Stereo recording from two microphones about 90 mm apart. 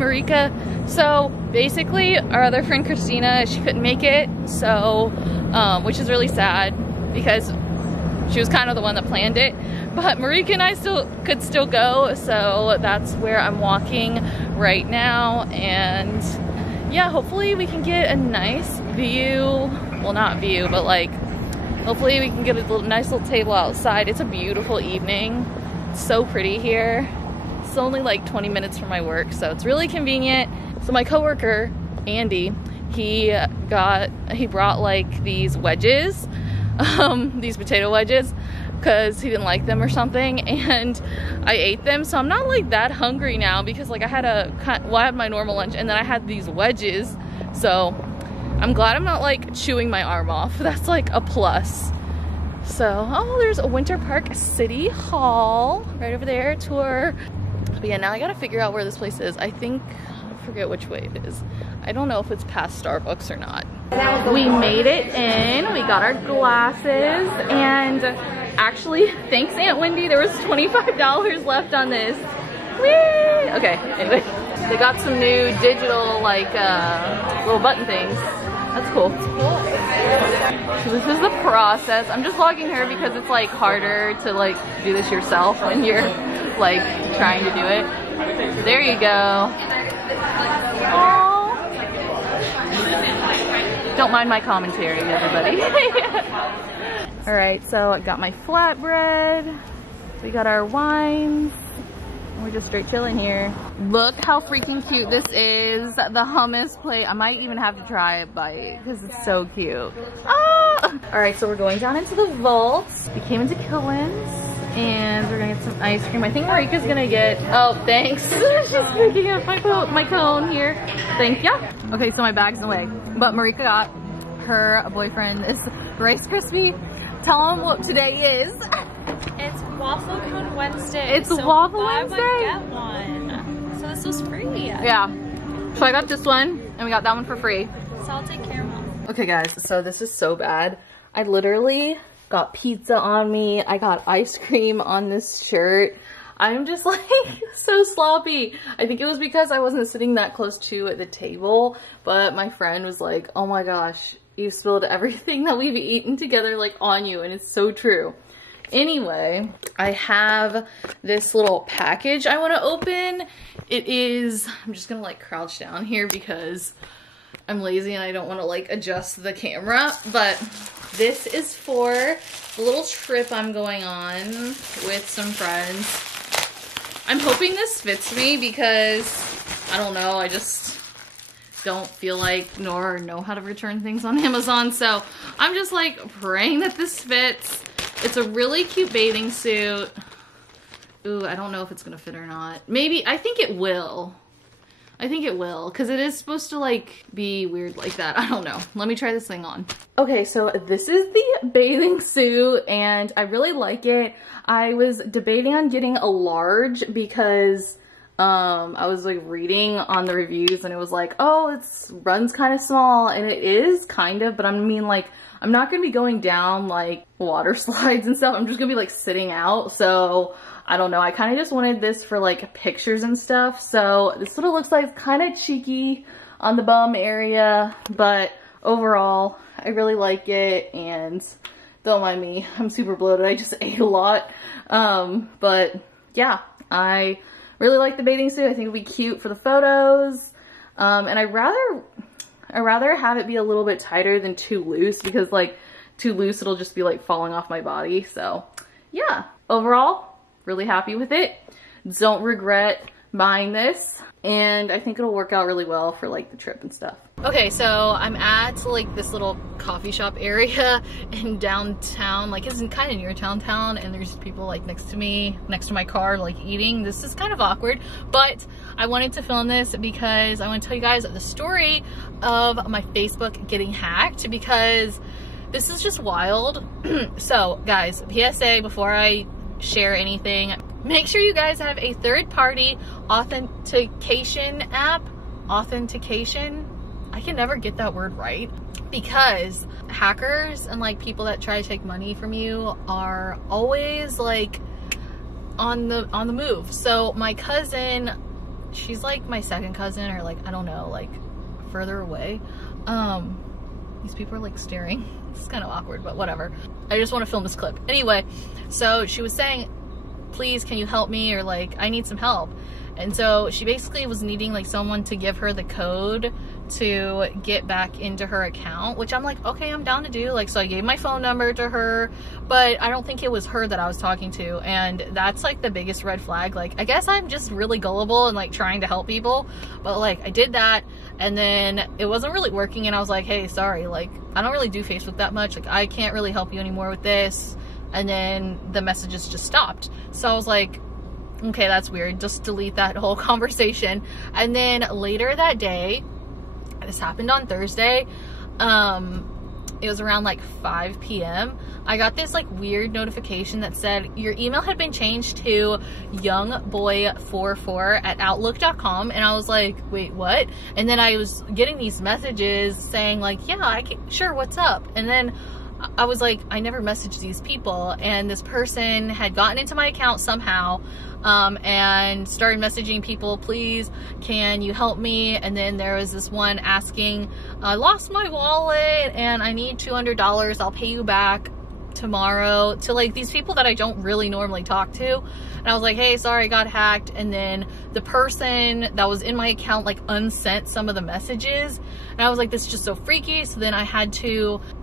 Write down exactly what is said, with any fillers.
Marika. So basically our other friend Christina, she couldn't make it, so um, which is really sad because she was kind of the one that planned it, but Marika and I still could still go, so that's where I'm walking right now. And yeah, hopefully we can get a nice view, well not view, but like hopefully we can get a little, nice little table outside. It's a beautiful evening, it's so pretty here. It's only like twenty minutes from my work, so it's really convenient. So my coworker Andy, he got he brought like these wedges, um, these potato wedges, because he didn't like them or something, and I ate them, so I'm not like that hungry now because like I had a well I had my normal lunch and then I had these wedges, so I'm glad I'm not like chewing my arm off. That's like a plus. So oh, there's a Winter Park City Hall right over there, tour. But yeah, now I gotta figure out where this place is. I think, I forget which way it is. I don't know if it's past Starbucks or not. We made it in, we got our glasses, and actually, thanks Aunt Wendy, there was twenty-five dollars left on this. Whee! Okay, anyway. They got some new digital, like, uh, little button things. That's cool. So this is the process. I'm just vlogging her because it's like harder to like do this yourself when you're like trying to do it. So there you go. Aww. Don't mind my commentary, everybody. All right, so I got my flatbread. We got our wines. We're just straight chilling here. Look how freaking cute this is. The hummus plate. I might even have to try a bite because it's so cute. Ah! All right, so we're going down into the vaults. We came into Kilwins and we're gonna get some ice cream. I think Marika's gonna get, oh, thanks. She's picking up my, my cone here. Thank ya. Okay, so my bag's in the way. But Marika got her boyfriend this Rice Krispie. Tell him what today is. It's Waffle Cone Wednesday. It's so Waffle buy Wednesday? One, get one. So this was free. Yeah. So I got this one, and we got that one for free. Salted caramel. Okay guys, so this is so bad. I literally got pizza on me. I got ice cream on this shirt. I'm just like so sloppy. I think it was because I wasn't sitting that close to the table, but my friend was like, oh my gosh, you spilled everything that we've eaten together like on you, and it's so true. Anyway, I have this little package I want to open. It is, I'm just gonna like crouch down here because I'm lazy and I don't want to like adjust the camera, but this is for the little trip I'm going on with some friends. I'm hoping this fits me because I don't know, I just don't feel like nor know how to return things on Amazon, so I'm just like praying that this fits. It's a really cute bathing suit. Ooh, I don't know if it's gonna fit or not. Maybe, I think it will. I think it will, because it is supposed to like be weird like that. I don't know. Let me try this thing on. Okay, so this is the bathing suit and I really like it. I was debating on getting a large because um, I was like reading on the reviews and it was like, oh, it's runs kind of small, and it is kind of, but I mean like, I'm not going to be going down like water slides and stuff. I'm just going to be like sitting out. So I don't know. I kind of just wanted this for like pictures and stuff. So this is what it looks like. Kind of cheeky on the bum area, but overall, I really like it, and don't mind me, I'm super bloated. I just ate a lot. Um, but yeah, I really like the bathing suit. I think it'll be cute for the photos. Um, and I rather, I rather have it be a little bit tighter than too loose, because like too loose, it'll just be like falling off my body. So yeah, overall, really happy with it. Don't regret buying this, and I think it'll work out really well for like the trip and stuff. Okay, so I'm at like this little coffee shop area in downtown, like it's kind of near downtown, and there's people like next to me, next to my car, like eating. This is kind of awkward, but I wanted to film this because I want to tell you guys the story of my Facebook getting hacked, because this is just wild. So guys, P S A before I share anything, make sure you guys have a third-party authentication app. Authentication, I can never get that word right, because hackers and like people that try to take money from you are always like on the on the move. So my cousin, she's like my second cousin, or like I don't know, like further away. Um, these people are like staring. It's kind of awkward, but whatever. I just want to film this clip. Anyway, so she was saying, please, can you help me? Or like, I need some help. And so she basically was needing like someone to give her the code to get back into her account, which I'm like, okay, I'm down to do. Like, so I gave my phone number to her, but I don't think it was her that I was talking to. And that's like the biggest red flag. Like, I guess I'm just really gullible and like trying to help people, but like I did that, and then it wasn't really working. And I was like, hey, sorry, like I don't really do Facebook that much. Like I can't really help you anymore with this. And then the messages just stopped. So I was like, okay, that's weird. Just delete that whole conversation. And then later that day, this happened on Thursday, um, it was around like five P M I got this like weird notification that said your email had been changed to young boy forty-four at outlook dot com. And I was like, wait, what? And then I was getting these messages saying like, yeah, I can, sure, what's up? And then I was like, I never messaged these people, and this person had gotten into my account somehow, um, and started messaging people, please, can you help me? And then there was this one asking, I lost my wallet and I need two hundred dollars. I'll pay you back tomorrow, to like these people that I don't really normally talk to. And I was like, hey, sorry, I got hacked. And then the person that was in my account like unsent some of the messages, and I was like, this is just so freaky. So then I had to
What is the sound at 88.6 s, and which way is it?
A woman's voice, 20° left (ahead or behind).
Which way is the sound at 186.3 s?
Centre (ahead or behind).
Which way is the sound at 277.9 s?
20° left (ahead or behind).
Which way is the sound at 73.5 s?
15° left (ahead or behind).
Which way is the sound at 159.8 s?
10° left (ahead or behind).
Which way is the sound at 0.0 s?
5° right (ahead or behind).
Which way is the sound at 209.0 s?
30° left (ahead or behind).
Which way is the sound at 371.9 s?
20° right (ahead or behind).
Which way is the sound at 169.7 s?
15° left (ahead or behind).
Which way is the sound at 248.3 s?
20° right (ahead or behind).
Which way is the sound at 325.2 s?
20° right (ahead or behind).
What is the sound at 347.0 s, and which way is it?
Speech, 20° right (ahead or behind).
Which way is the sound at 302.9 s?
25° right (ahead or behind).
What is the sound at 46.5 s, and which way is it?
Speech, 5° right (ahead or behind).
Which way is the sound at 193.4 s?
15° left (ahead or behind).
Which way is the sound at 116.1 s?
20° left (ahead or behind).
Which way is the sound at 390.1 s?
20° right (ahead or behind).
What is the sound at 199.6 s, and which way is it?
A woman's voice, 25° left (ahead or behind).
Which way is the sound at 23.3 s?
15° left (ahead or behind).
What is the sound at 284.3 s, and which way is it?
A woman's voice, 25° right (ahead or behind).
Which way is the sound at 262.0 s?
20° right (ahead or behind).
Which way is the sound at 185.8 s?
10° left (ahead or behind).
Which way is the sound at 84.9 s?
20° right (ahead or behind).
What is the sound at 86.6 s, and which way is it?
A woman's voice, 15° left (ahead or behind).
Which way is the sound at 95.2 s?
20° right (ahead or behind).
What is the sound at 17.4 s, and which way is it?
Speech, 10° left (ahead or behind).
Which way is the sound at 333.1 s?
25° right (ahead or behind).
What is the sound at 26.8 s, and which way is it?
Speech, 15° right (ahead or behind).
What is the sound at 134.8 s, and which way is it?
A woman's voice, 20° left (ahead or behind).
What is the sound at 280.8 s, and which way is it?
A woman's voice, 20° right (ahead or behind).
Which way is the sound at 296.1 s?
25° right (ahead or behind).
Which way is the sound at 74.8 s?
20° left (ahead or behind).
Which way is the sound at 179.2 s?
15° left (ahead or behind).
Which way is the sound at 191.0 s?
5° left (ahead or behind).